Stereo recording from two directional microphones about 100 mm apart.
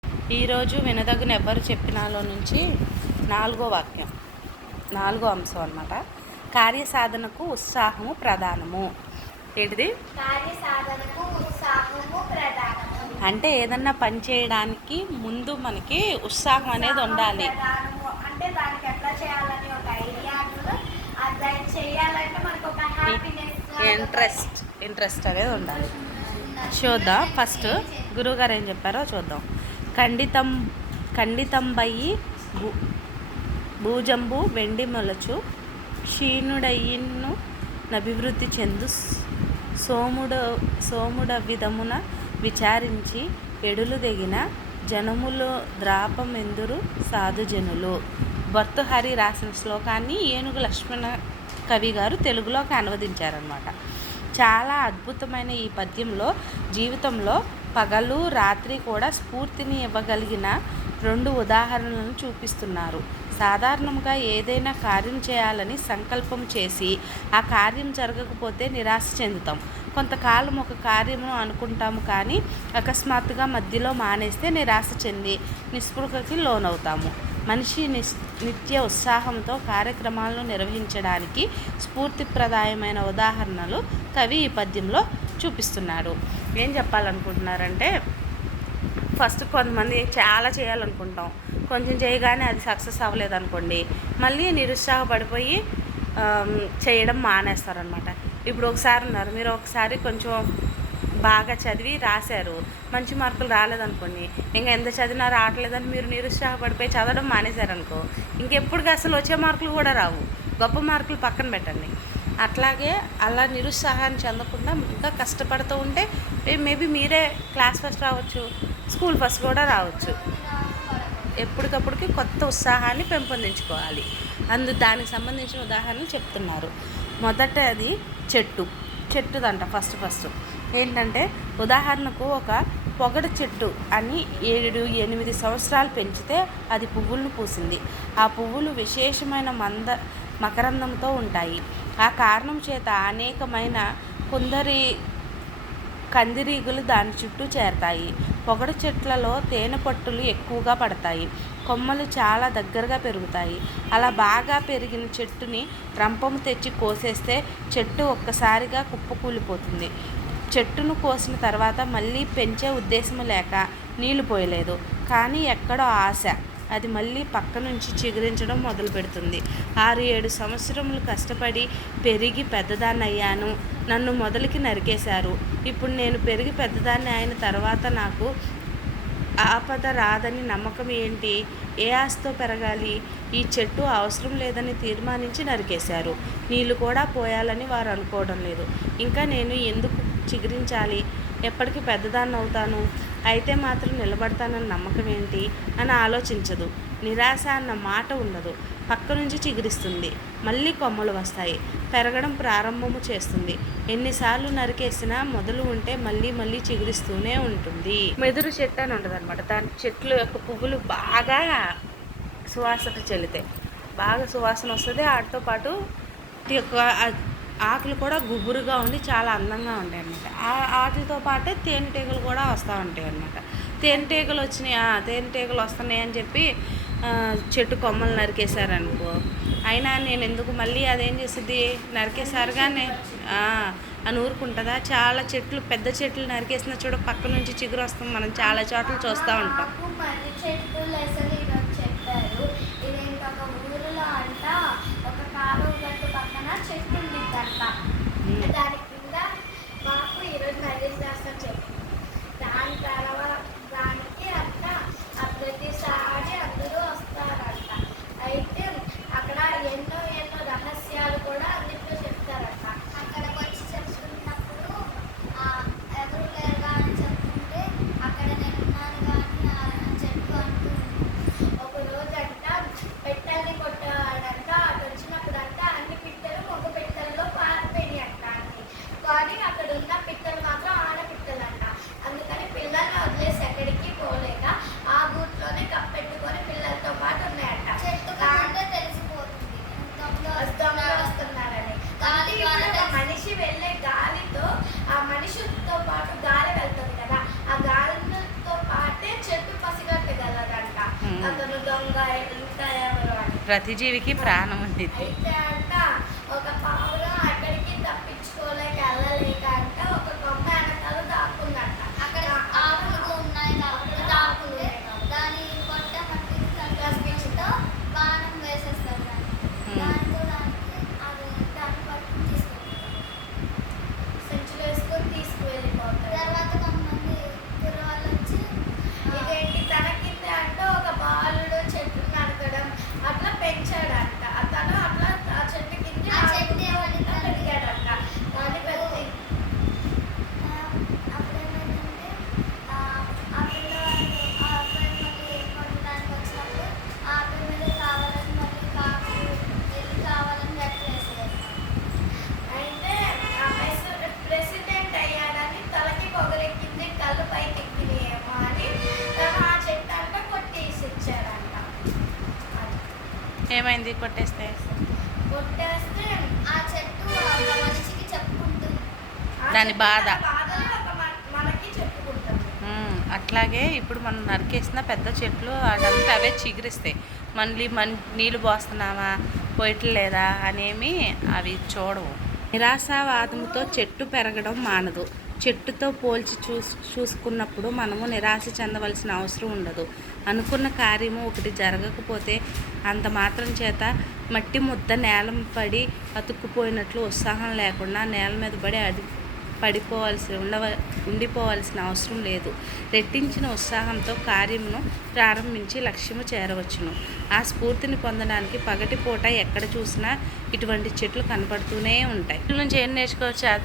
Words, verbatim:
ఈరోజు వినదగున ఎవరు చెప్పినాలో నుంచి నాలుగో వాక్యం, నాలుగో అంశం అన్నమాట. కార్యసాధనకు ఉత్సాహము ప్రధానము. ఏంటిది? కార్యసాధనకు ఉత్సాహము ప్రధానము. అంటే ఏదన్నా పని చేయడానికి ముందు మనకి ఉత్సాహం అనేది ఉండాలి. అంటే దానికి ఎట్లా చేయాలని ఒక ఐడియా, దాన్ని చేయాలంటే మనకు ఒక హ్యాపీనెస్, ఇంట్రెస్ట్ ఇంట్రెస్ట్ అనేది ఉండాలి. చూద్దాం ఫస్ట్ గురువుగారు ఏం చెప్పారో చూద్దాం. ఖండితం ఖండితంబయి భూ భూజంబు వెండి మొలచు క్షీణుడయ్యిన్ను అభివృద్ధి చెందు సోముడ సోముడ విధమున విచారించి ఎడులు దిగిన జనములో ద్రాపమెందురు సాధుజనులు. భర్తృహరి రాసిన శ్లోకాన్ని ఏనుగు లక్ష్మణ కవి గారు తెలుగులోకి అనువదించారనమాట. చాలా అద్భుతమైన ఈ పద్యంలో జీవితంలో పగలు రాత్రి కూడా స్ఫూర్తిని ఇవ్వగలిగిన రెండు ఉదాహరణలను చూపిస్తున్నారు. సాధారణంగా ఏదైనా కార్యం చేయాలని సంకల్పం చేసి ఆ కార్యం జరగకపోతే నిరాశ చెందుతాం. కొంతకాలం ఒక కార్యమును అనుకుంటాము, కానీ అకస్మాత్తుగా మధ్యలో మానేస్తే నిరాశ చెంది నిస్పృహకి లోనవుతాము. మనిషి నిస్ నిత్య ఉత్సాహంతో కార్యక్రమాలను నిర్వహించడానికి స్ఫూర్తిప్రదాయమైన ఉదాహరణలు కవి ఈ పద్యంలో చూపిస్తున్నాడు. ఏం చెప్పాలనుకుంటున్నారంటే, ఫస్ట్ కొంతమంది చాలా చేయాలనుకుంటాం, కొంచెం చేయగానే అది సక్సెస్ అవ్వలేదు అనుకోండి, మళ్ళీ నిరుత్సాహపడిపోయి చేయడం మానేస్తారనమాట. ఇప్పుడు ఒకసారి ఉన్నారు, మీరు ఒకసారి కొంచెం బాగా చదివి రాశారు, మంచి మార్కులు రాలేదనుకోండి, ఇంకా ఎంత చదివినా రావట్లేదని మీరు నిరుత్సాహపడిపోయి చదవడం మానేశారనుకో, ఇంకెప్పుడు అసలు వచ్చే మార్కులు కూడా రావు. గొప్ప మార్కులు పక్కన పెట్టండి. అట్లాగే అలా నిరుత్సాహాన్ని చెందకుండా ఇంకా కష్టపడుతూ ఉంటే మేబీ మీరే క్లాస్ ఫస్ట్ రావచ్చు, స్కూల్ ఫస్ట్ కూడా రావచ్చు. ఎప్పటికప్పటికి కొత్త ఉత్సాహాన్ని పెంపొందించుకోవాలి. అందు దానికి సంబంధించిన ఉదాహరణలు చెప్తున్నారు. మొదట అది చెట్టు చెట్టుదంట ఫస్ట్ ఫస్ట్ ఏంటంటే, ఉదాహరణకు ఒక పొగడు చెట్టు అని ఏడు ఎనిమిది సంవత్సరాలు పెంచితే అది పువ్వులను పూసింది. ఆ పువ్వులు విశేషమైన మంద మకరందంతో ఉంటాయి. ఆ కారణం చేత అనేకమైన కొందరి కందిరీగులు దాని చుట్టూ చేరతాయి. పొగడు చెట్లలో తేనె పట్టులు ఎక్కువగా పడతాయి. కొమ్మలు చాలా దగ్గరగా పెరుగుతాయి. అలా బాగా పెరిగిన చెట్టుని రంపము తెచ్చి కోసేస్తే చెట్టు ఒక్కసారిగా కుప్పకూలిపోతుంది. చెట్టును కోసిన తర్వాత మళ్ళీ పెంచే ఉద్దేశం లేక నీళ్లు పోయలేదు, కానీ ఎక్కడో ఆశ అది మళ్ళీ పక్క నుంచి చిగురించడం మొదలు పెడుతుంది. ఆరు ఏడు సంవత్సరములు కష్టపడి పెరిగి పెద్దదాన్ని అయ్యాను, నన్ను మొదలుకి నరికేశారు. ఇప్పుడు నేను పెరిగి పెద్దదాన్ని అయిన తర్వాత నాకు ఆపద రాదని నమ్మకం ఏంటి? ఏ ఆశతో పెరగాలి? ఈ చెట్టు అవసరం లేదని తీర్మానించి నరికేశారు. నీళ్ళు కూడా పోయాలని వారు అనుకోవడం లేదు. ఇంకా నేను ఎందుకు చిగురించాలి? ఎప్పటికీ పెద్దదాన్ని అవుతాను, అయితే మాత్రం నిలబడతానన్న నమ్మకం ఏంటి అని ఆలోచించదు. నిరాశ అన్న మాట ఉండదు. పక్క నుంచి చిగురిస్తుంది, మళ్ళీ కొమ్మలు వస్తాయి, పెరగడం ప్రారంభము చేస్తుంది. ఎన్నిసార్లు నరికేసినా మొదలు ఉంటే మళ్ళీ మళ్ళీ చిగురిస్తూనే ఉంటుంది. మెదురు చెట్టు అని ఉంటుంది అనమాట. దాని చెట్లు యొక్క పువ్వులు బాగా సువాసన చెల్లితాయి, బాగా సువాసన వస్తుంది. వాటితో పాటు ఆకులు కూడా గుబురుగా ఉండి చాలా అందంగా ఉంటాయి అన్నమాట. ఆ వాటితో పాటు తేనెటీగలు కూడా వస్తూ ఉంటాయి అన్నమాట. తేనెటీగలు వచ్చినాయి, తేనెటీగలు వస్తున్నాయి అని చెప్పి చెట్టు కొమ్మలు నరికేశారనుకో, అయినా నేను ఎందుకు మళ్ళీ అదేం చేస్తుంది, నరికేసారుగానే అని ఊరుకుంటుందా? చాలా చెట్లు, పెద్ద చెట్లు నరికేసిన చూడ పక్క నుంచి చిగురు వస్తుంది. మనం చాలా చోట్ల చూస్తూ ఉంటాం. ప్రతి జీవికి ప్రాణం ఉంది. ఒక పావుగా అక్కడికి తప్పించుకోలేక వెళ్ళలేక అంట ఒక కొమ్మ వెనకాల దాక్కుందంట. అక్కడ ఆకులు ఉన్నాయి కాబట్టి దాక్కుంటే దాని కొట్ట కనిపించుతో బాణం వేసేస్తారు. దాంతో దానికి అది దాన్ని పట్టుకుని తీసుకుంటారు, సంచులు వేసుకొని తీసుకువెళ్ళిపోతారు. తర్వాత కొంతమంది కుర్రవాళ్ళు వచ్చి ఇదేంటి తన కింద అంటే ఒక బాలుడు చెట్లు నరకడం అట్లా పెంచాడంట. అతను అట్లా ఆ చెట్టు కింద పెరిగాడంట. కానీ పెద్ద అప్పుడేమైందంటే ఆ పిల్లవాళ్ళు ఆ అబ్బాయి మళ్ళీ కొట్టడానికి వచ్చినప్పుడు ఆ అబ్బాయి మీద కావాలని మళ్ళీ కాకు వెళ్ళి కావాలని వెట్టలేసేది. అయితే ప్రెసిడెంట్ అయ్యాడని తలకి పొగరెక్కింది, కళ్ళు పైకి ఎక్కినాయేమో అని తను ఆ చెట్టు అంట కొట్టేసి ఇచ్చాడంట. ఏమైంది? కొట్టేస్తే కొట్టేస్తే ఆ చెట్టు ఒక మనిషికి చెప్పుకుంటుంది, దాని బాధ మనకి చెప్పుకుంటుంది. అట్లాగే ఇప్పుడు మనం నరికేసిన పెద్ద చెట్లు అదంతా అవే చిగురిస్తాయి. మళ్ళీ మన నీళ్ళు పోస్తున్నామా పోయట్లేదా అనేమి అవి చూడవు. నిరాశావాదంతో చెట్టు పెరగడం మానదు. చెట్టుతో పోల్చి చూసి చూసుకున్నప్పుడు మనము నిరాశ చెందవలసిన అవసరం ఉండదు. అనుకున్న కార్యము ఒకటి జరగకపోతే అంత మాత్రం చేత మట్టి ముద్ద నేల పడి అతుక్కుపోయినట్లు ఉత్సాహం లేకుండా నేల మీద పడి అడి పడిపోవాల్సి ఉండవ ఉండిపోవాల్సిన అవసరం లేదు. రెట్టించిన ఉత్సాహంతో కార్యమును ప్రారంభించి లక్ష్యము చేరవచ్చును. ఆ స్ఫూర్తిని పొందడానికి పగటిపూట ఎక్కడ చూసినా ఇటువంటి చెట్లు కనపడుతూనే ఉంటాయి. వీటి నుంచి ఏం నేర్చుకోవచ్చు?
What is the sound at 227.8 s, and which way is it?
Speech, 5° left (ahead or behind).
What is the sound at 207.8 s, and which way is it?
A woman's voice, 15° left (ahead or behind).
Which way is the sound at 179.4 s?
5° left (ahead or behind).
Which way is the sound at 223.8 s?
5° left (ahead or behind).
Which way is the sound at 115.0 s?
40° left (ahead or behind).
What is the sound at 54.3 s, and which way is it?
A woman's voice, 15° left (ahead or behind).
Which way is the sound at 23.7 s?
30° left (ahead or behind).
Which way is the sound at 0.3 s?
20° left (ahead or behind).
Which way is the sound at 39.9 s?
25° left (ahead or behind).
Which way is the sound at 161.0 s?
10° left (ahead or behind).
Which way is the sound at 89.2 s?
20° left (ahead or behind).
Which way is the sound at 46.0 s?
20° left (ahead or behind).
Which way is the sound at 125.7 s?
55° left (ahead or behind).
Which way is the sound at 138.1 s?
20° left (ahead or behind).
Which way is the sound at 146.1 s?
15° left (ahead or behind).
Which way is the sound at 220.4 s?
15° left (ahead or behind).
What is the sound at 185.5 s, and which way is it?
A woman's voice, 5° left (ahead or behind).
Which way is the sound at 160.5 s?
15° left (ahead or behind).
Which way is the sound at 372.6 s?
5° left (ahead or behind).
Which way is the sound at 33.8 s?
20° left (ahead or behind).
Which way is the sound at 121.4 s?
30° left (ahead or behind).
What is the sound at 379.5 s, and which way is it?
A woman's voice, 15° left (ahead or behind).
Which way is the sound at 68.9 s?
15° left (ahead or behind).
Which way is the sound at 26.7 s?
20° left (ahead or behind).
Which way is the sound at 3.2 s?
25° left (ahead or behind).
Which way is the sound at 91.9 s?
20° left (ahead or behind).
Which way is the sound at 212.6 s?
20° left (ahead or behind).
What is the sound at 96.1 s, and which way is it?
A woman's voice, 30° left (ahead or behind).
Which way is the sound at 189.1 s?
10° left (ahead or behind).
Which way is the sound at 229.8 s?
5° left (ahead or behind).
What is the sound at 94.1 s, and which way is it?
A woman's voice, 25° left (ahead or behind).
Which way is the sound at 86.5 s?
25° left (ahead or behind).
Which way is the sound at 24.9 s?
35° left (ahead or behind).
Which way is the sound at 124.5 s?
40° left (ahead or behind).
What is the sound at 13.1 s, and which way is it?
A woman's voice, 20° left (ahead or behind).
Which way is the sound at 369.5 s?
Centre (ahead or behind).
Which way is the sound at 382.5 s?
15° left (ahead or behind).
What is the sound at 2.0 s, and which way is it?
Speech, 40° left (ahead or behind).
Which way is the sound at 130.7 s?
30° left (ahead or behind).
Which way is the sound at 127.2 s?
25° left (ahead or behind).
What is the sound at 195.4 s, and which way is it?
A woman's voice, 10° left (ahead or behind).